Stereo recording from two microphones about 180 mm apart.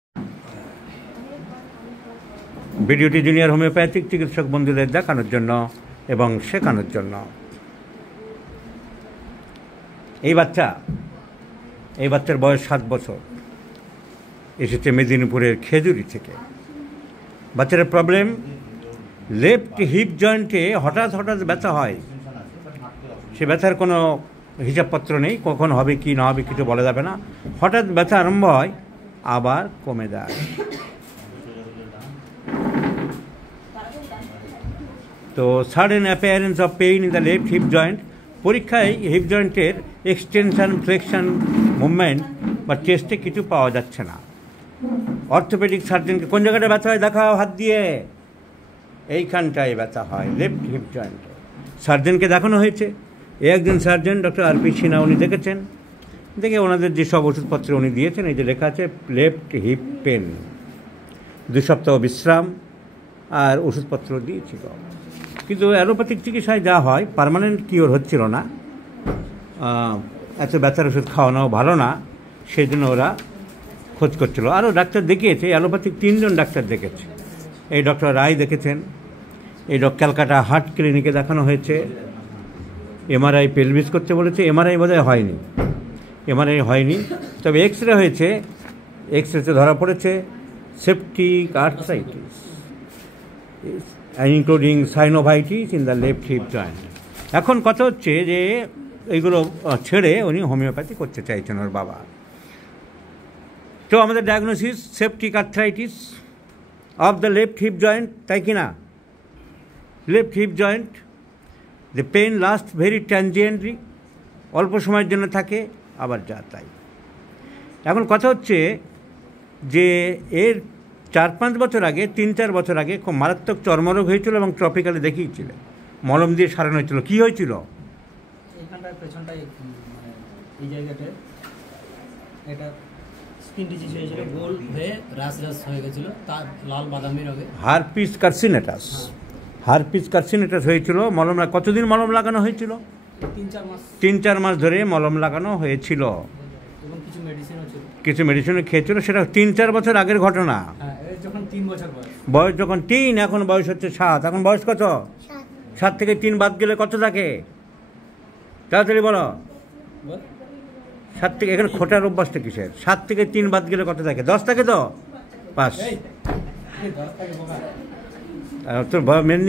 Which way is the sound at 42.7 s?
Centre (ahead or behind).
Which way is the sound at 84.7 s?
5° right (ahead or behind).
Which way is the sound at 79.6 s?
Centre (ahead or behind).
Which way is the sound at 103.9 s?
5° right (ahead or behind).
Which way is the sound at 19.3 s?
Centre (ahead or behind).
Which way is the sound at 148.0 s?
Centre (ahead or behind).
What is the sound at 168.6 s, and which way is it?
A man's voice, 10° left (ahead or behind).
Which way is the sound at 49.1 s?
Centre (ahead or behind).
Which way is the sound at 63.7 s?
5° right (ahead or behind).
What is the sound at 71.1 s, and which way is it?
A man's voice, 5° right (ahead or behind).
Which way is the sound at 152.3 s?
10° left (ahead or behind).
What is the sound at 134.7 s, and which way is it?
Speech, 45° left (ahead or behind).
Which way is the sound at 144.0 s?
Centre (ahead or behind).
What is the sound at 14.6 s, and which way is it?
A man's voice, centre (ahead or behind).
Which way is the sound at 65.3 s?
5° right (ahead or behind).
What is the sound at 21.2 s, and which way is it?
A man's voice, centre (ahead or behind).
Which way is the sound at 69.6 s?
25° right (ahead or behind).